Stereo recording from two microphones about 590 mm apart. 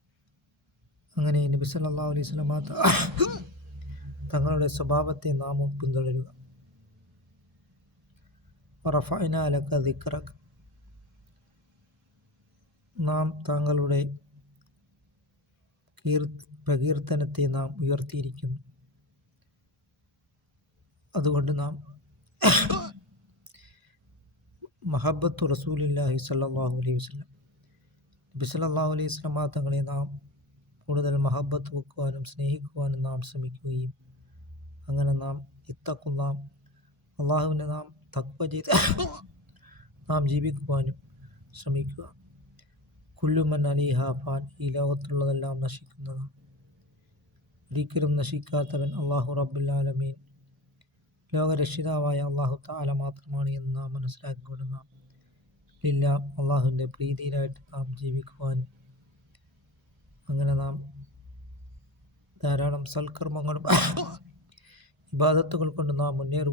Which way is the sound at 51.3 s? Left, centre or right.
Right.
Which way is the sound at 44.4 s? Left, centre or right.
Right.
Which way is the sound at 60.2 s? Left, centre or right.
Right.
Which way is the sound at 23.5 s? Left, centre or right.
Right.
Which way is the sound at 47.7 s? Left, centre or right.
Right.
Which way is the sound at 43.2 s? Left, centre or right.
Right.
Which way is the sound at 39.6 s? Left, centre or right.
Right.